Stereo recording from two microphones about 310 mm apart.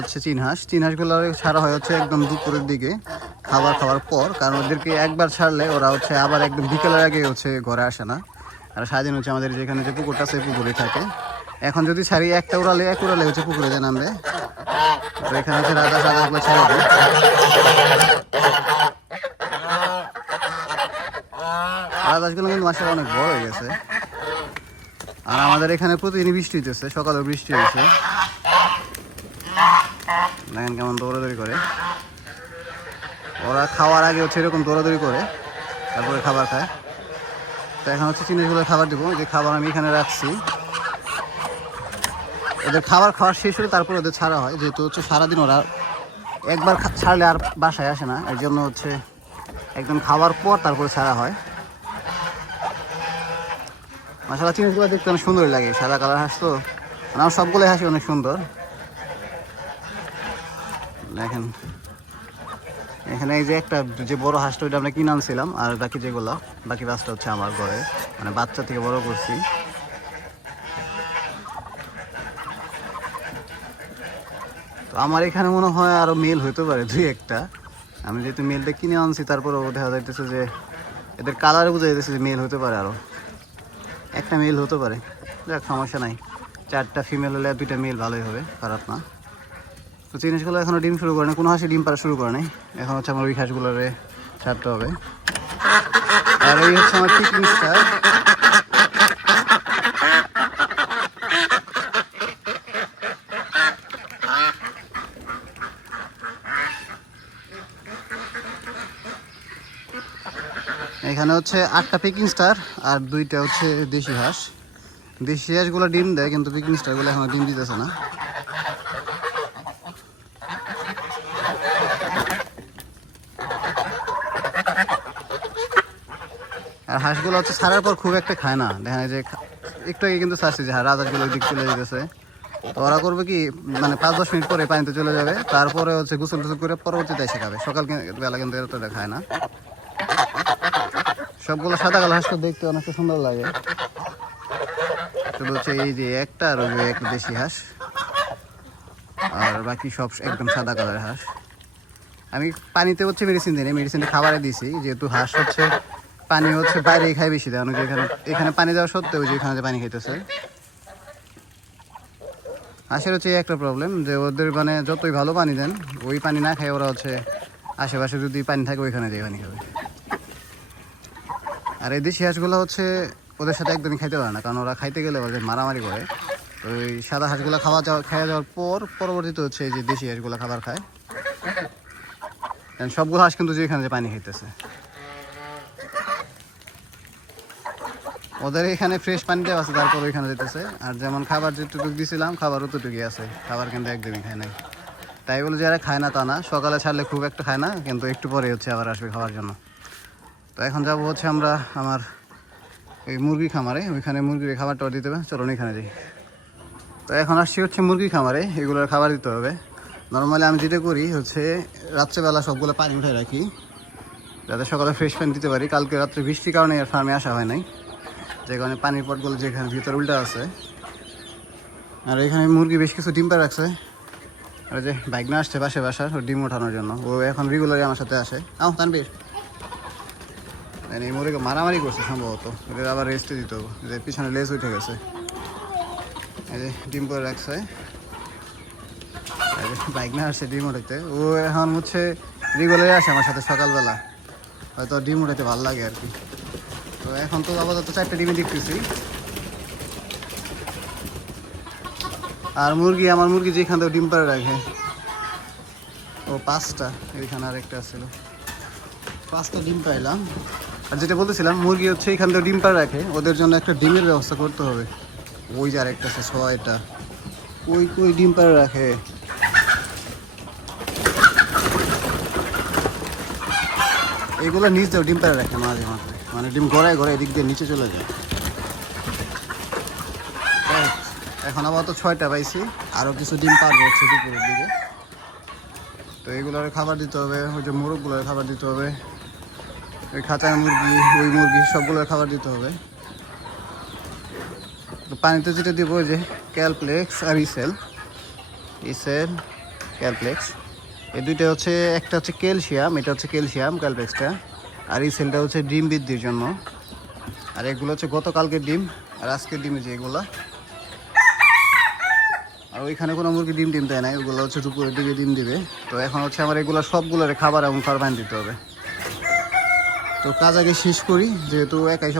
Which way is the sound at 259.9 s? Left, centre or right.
Centre.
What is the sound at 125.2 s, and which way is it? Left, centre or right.
Goose, centre.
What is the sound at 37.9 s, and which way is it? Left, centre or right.
Speech, centre.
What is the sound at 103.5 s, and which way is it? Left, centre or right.
Goose, centre.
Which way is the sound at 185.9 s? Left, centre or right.
Centre.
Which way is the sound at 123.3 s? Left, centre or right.
Centre.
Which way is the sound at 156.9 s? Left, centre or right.
Centre.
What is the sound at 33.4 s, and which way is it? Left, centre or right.
Speech, centre.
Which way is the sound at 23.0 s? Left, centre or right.
Centre.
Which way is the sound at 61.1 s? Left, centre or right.
Centre.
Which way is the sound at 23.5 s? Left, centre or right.
Centre.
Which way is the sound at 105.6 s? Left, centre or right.
Right.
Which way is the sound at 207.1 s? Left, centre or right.
Centre.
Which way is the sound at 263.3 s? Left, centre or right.
Centre.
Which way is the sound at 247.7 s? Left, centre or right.
Centre.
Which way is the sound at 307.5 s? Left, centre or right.
Centre.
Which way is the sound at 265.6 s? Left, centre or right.
Centre.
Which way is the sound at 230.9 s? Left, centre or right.
Centre.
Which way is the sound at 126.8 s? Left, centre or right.
Centre.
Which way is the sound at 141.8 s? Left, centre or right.
Centre.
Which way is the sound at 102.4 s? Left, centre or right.
Right.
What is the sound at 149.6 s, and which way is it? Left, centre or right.
Speech, centre.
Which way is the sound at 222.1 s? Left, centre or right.
Centre.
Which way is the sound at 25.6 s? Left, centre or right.
Centre.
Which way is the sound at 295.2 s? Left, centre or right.
Centre.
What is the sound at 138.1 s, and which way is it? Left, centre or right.
Speech, centre.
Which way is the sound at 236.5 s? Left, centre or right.
Centre.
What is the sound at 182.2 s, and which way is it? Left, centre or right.
Speech, centre.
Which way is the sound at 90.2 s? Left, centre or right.
Centre.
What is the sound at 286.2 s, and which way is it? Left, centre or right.
Speech, centre.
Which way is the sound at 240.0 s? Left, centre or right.
Centre.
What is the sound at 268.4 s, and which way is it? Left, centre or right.
Speech, left.